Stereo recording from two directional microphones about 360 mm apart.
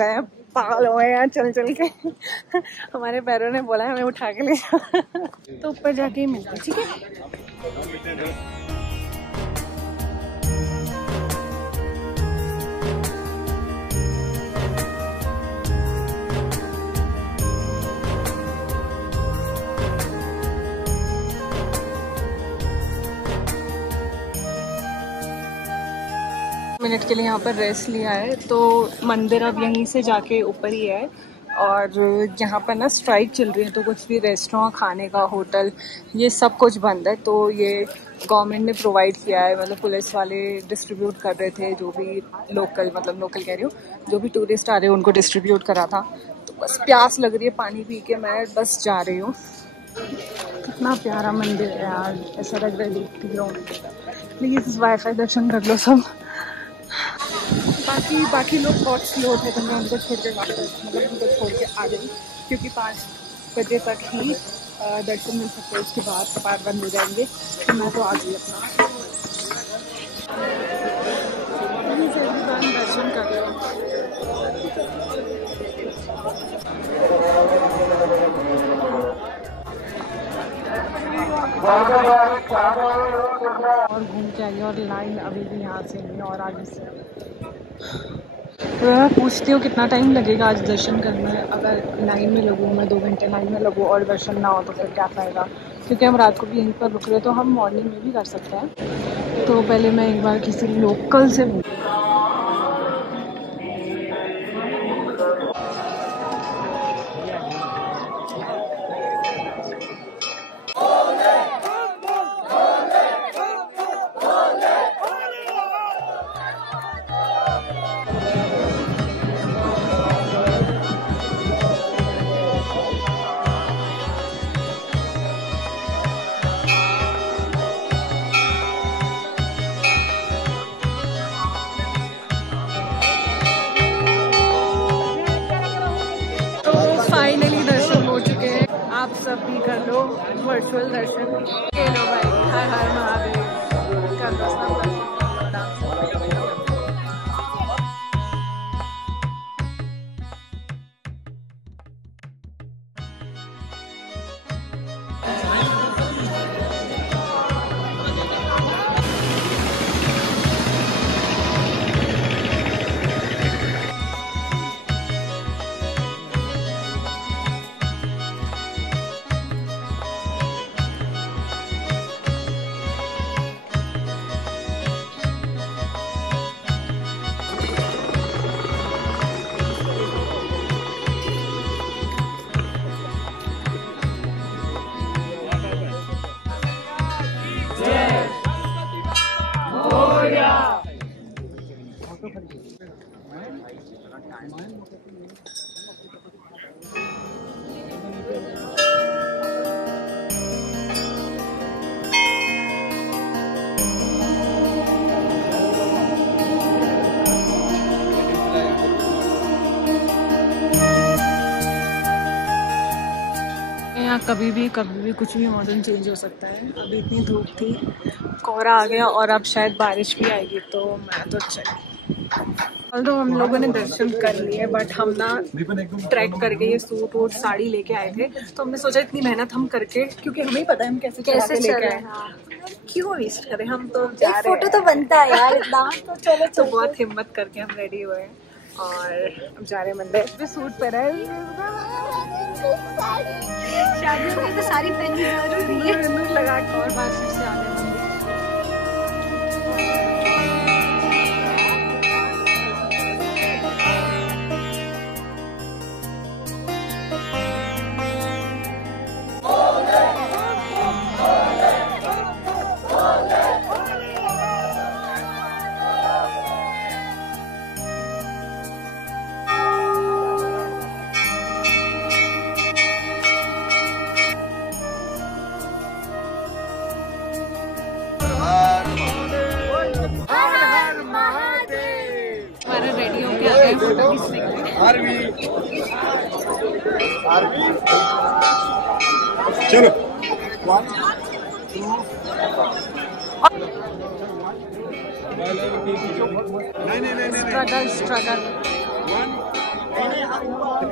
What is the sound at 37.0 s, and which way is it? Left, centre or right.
Speech, centre.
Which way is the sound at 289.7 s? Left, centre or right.
Right.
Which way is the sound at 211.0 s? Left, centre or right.
Centre.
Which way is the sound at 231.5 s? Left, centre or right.
Centre.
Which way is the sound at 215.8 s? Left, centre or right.
Centre.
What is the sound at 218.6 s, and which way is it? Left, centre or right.
Speech, centre.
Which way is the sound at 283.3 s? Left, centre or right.
Right.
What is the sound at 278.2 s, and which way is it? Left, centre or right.
Music, centre.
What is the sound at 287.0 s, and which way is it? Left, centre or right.
Speech, right.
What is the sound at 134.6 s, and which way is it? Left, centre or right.
Music, centre.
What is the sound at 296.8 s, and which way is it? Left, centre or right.
Speech, right.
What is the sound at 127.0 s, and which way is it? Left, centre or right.
Music, centre.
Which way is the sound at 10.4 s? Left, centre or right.
Centre.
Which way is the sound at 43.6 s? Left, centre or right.
Centre.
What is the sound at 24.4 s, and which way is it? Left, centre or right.
Music, centre.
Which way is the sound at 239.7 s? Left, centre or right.
Centre.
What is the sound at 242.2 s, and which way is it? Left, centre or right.
Speech, centre.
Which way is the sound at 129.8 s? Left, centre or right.
Right.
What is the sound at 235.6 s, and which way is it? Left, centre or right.
Speech, centre.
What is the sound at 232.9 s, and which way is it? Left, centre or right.
Speech, centre.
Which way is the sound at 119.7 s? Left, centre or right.
Centre.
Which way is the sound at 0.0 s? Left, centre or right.
Centre.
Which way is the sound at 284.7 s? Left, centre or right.
Right.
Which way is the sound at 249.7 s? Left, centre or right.
Right.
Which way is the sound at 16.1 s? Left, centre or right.
Centre.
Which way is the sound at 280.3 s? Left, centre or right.
Centre.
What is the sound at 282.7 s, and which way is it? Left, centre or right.
Chatter, centre.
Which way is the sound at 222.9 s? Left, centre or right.
Centre.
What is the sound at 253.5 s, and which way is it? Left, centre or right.
Music, centre.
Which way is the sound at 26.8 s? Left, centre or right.
Centre.